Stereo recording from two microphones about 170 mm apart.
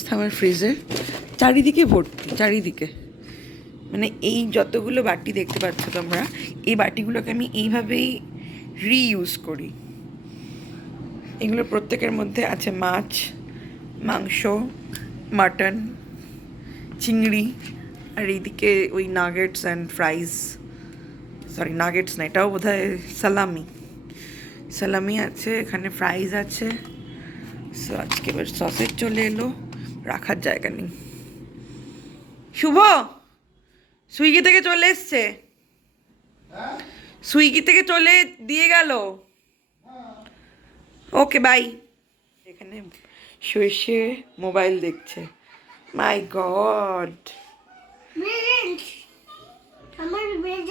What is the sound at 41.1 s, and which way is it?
A man's voice, 15° left (ahead or behind).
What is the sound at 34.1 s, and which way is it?
A man's voice, 20° left (ahead or behind).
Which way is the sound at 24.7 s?
15° left (ahead or behind).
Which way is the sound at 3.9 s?
5° left (ahead or behind).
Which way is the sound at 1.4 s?
40° left (ahead or behind).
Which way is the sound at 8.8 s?
20° left (ahead or behind).